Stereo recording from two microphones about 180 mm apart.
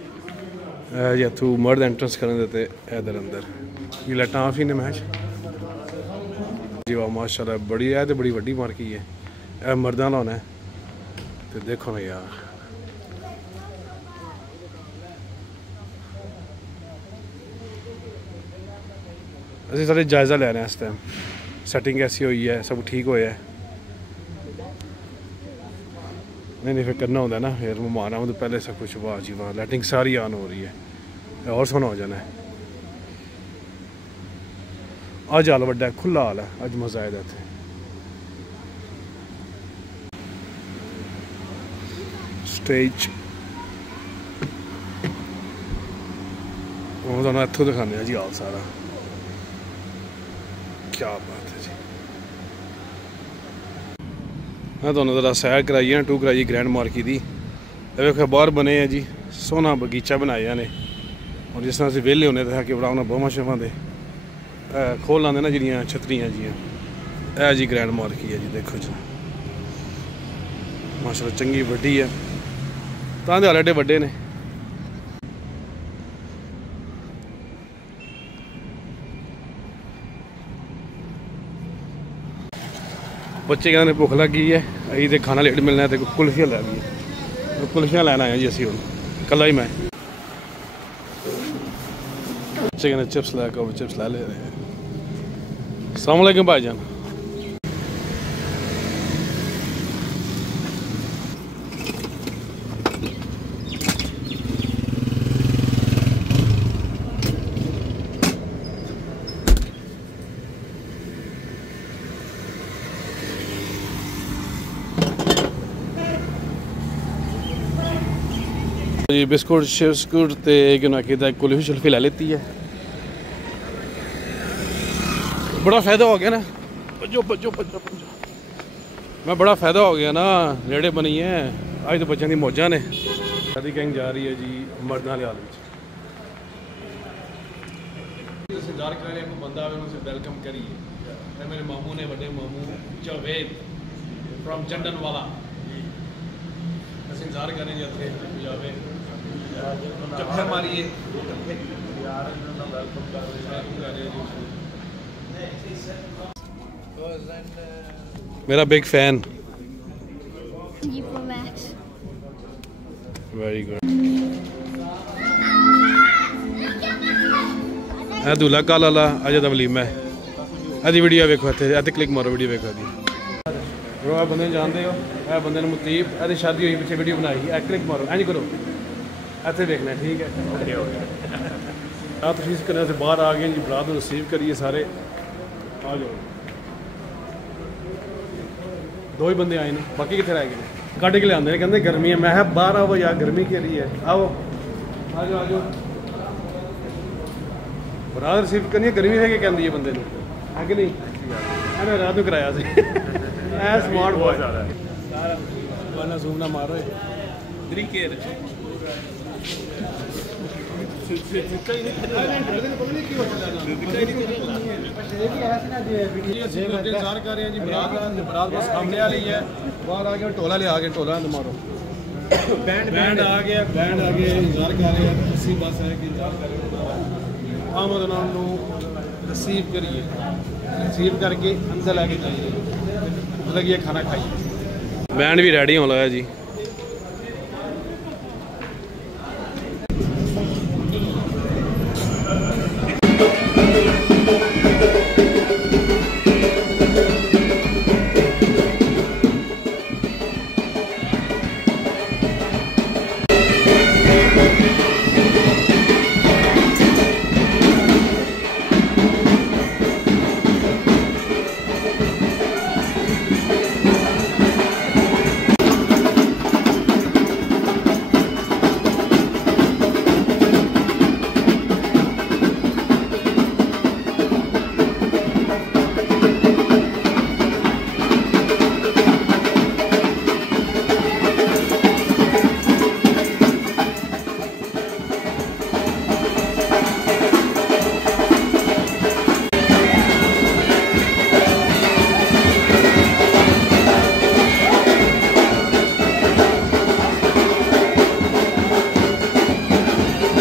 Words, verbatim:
जितों मर्द एंट्रेंस करन देते इधर अंदर ये लाइटां ऑफ ही ने मैच जी वाह माशाल्लाह बड़ी है तो बड़ी वड्डी मार्की है यह मर्दां दा होना है तो देखो ना यार असीं सारे जायज़ा ले रहे हैं इस टाइम सैटिंग कैसी हुई है सब ठीक होया है नहीं नहीं फिर करना होता है ना फिर मेहमान आऊँ तो पहले सब कुछ वाह जी वाह लाइटिंग सारी ऑन हो रही है और सोना हो जाना है अज हाल बड़ा है खुला हाल है अज मज़ा आया इत्थे स्टेज हूँ तुहानूं इत्थों दिखाने जी हाल सारा क्या बात है जी मैं तुहानूं जरा सैर कराई ना टू कराई ग्रैंड मार्की दी देखो बाहर बने हैं जी सोहना बगीचा बनाया ने और जिस तरह असीं वेले होने तो कि बड़ा उन्हें बहुमा शवां दे खोल लाते ना जिहड़ियां छतरियां जियां यह जी ग्रैंड मार्की है जी देखो जी माशाल्लाह चंगी वड्डी है तां दे हाल एडे वड्डे ने बच्चे कहते भुख लग गई है अभी तो खाना लेट मिलना है तो कुल्फियाँ लै दी कुल्फियाँ लैन आए जी असी हूँ कला ही मैं बच्चे कहते चिप्स लैके चिप्स लै ले रहे हैं अस्सलाम वालेकुम भाईजान जी बिस्कुट शिस्कुट तो कहता कुल्फी शुल्फी लै लेती है बड़ा फ़ायदा हो गया ना बजो बजो बजो बजो मैं बड़ा फ़ायदा हो गया ना रेड़े बनी है अज तो बच्चों की मौजा ने शादी गैंग जा रही है जी मर्दां वाले हाल रिश्तेदार करा रहे बंदा आए उनसे वेलकम करिए मेरे मामू ने बड़े मामू जावेद फ्रॉम चंडन वाला इंतजार करें जाते जावे चप्पे मारिए मेरा बिग फैन वेरी गुड। दूल्हा कल वाला अज का वलीमा है। अदी वीडियो वेखो इतने इतने क्लिक मारो वीडियो वेखो। रो आ बंदे जानते हो, यह बंदे मुतीब अरे शादी हुई पिछले वीडियो बनाई है। क्लिक मारो इंज करो इतने देखना ठीक है। रात फीस करने से बाहर आ गए जी, बरात रिसीव करिए सारे आ जाओ। दो ही बंदे आए हैं, बाकी कितने रह गए कट के लिया कहते गर्मी है। मैं बाहर आओ यार गर्मी के रही है। आओ आ जाओ आ जाओ बरात रिसीव करनी गर्मी है कि कहती है बंदे है कि नहीं। मैं रात को कराया से स्मार्ट बॉय सारा जूम ना मारो तरीके इंतजार कर रहे हैं जी। बरात बरात बस सामने वाली है। बाहर आ गया टोला ले आ गया, टोला मारो बैंड बैंड आ गया, बैंड आ गया। इंतजार कर रहे हैं इसी बस है कि इंतजार कर रहे हैं आमद नाम रिसीव करिए, रिसीव करके अंदर लैके जाइए, मतलब ये खाना खाइए। बैंड भी रेडी होने लगा जी।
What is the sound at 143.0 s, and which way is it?
A man's voice, centre (ahead or behind).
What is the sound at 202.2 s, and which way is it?
A man's voice, centre (ahead or behind).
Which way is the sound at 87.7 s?
5° left (ahead or behind).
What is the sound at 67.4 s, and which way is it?
A man's voice, centre (ahead or behind).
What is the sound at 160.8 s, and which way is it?
Speech, 5° left (ahead or behind).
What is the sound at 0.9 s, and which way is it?
Speech, 15° left (ahead or behind).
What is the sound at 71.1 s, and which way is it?
Speech, 5° right (ahead or behind).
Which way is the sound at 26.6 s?
10° left (ahead or behind).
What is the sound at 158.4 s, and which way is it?
A man's voice, centre (ahead or behind).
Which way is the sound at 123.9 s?
85° left.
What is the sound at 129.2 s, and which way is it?
Speech, 5° left (ahead or behind).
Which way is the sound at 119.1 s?
Centre (ahead or behind).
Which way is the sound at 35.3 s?
10° left (ahead or behind).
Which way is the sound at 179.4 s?
5° right (ahead or behind).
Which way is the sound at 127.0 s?
10° left (ahead or behind).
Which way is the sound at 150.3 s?
Centre (ahead or behind).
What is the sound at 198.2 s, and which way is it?
A man's voice, 5° left (ahead or behind).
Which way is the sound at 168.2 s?
5° left (ahead or behind).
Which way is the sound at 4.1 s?
10° left (ahead or behind).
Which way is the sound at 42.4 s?
10° left (ahead or behind).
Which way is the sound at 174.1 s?
15° right (ahead or behind).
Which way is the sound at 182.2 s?
5° left (ahead or behind).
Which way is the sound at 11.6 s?
5° left (ahead or behind).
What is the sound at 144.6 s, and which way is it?
A man's voice, centre (ahead or behind).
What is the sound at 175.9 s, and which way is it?
A man's voice, 5° right (ahead or behind).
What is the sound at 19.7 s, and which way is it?
Speech, 5° left (ahead or behind).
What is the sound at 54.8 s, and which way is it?
A man's voice, centre (ahead or behind).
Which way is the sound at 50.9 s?
5° left (ahead or behind).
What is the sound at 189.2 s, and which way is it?
A man's voice, 5° left (ahead or behind).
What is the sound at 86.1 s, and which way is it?
Speech, 15° left (ahead or behind).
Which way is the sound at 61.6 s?
5° right (ahead or behind).